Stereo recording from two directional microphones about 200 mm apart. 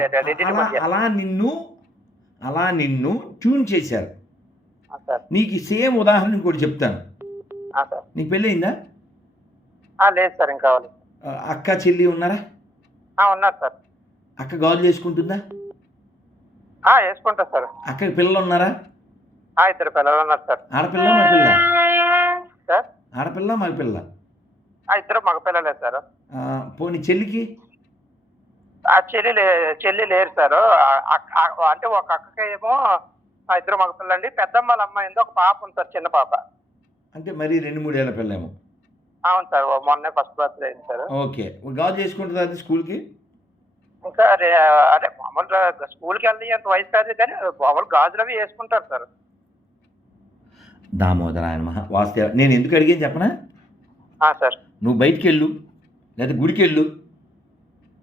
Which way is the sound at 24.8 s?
10° right (ahead or behind).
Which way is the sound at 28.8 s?
10° right (ahead or behind).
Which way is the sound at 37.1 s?
15° left (ahead or behind).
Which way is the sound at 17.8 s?
15° left (ahead or behind).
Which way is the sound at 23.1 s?
15° left (ahead or behind).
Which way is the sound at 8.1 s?
15° left (ahead or behind).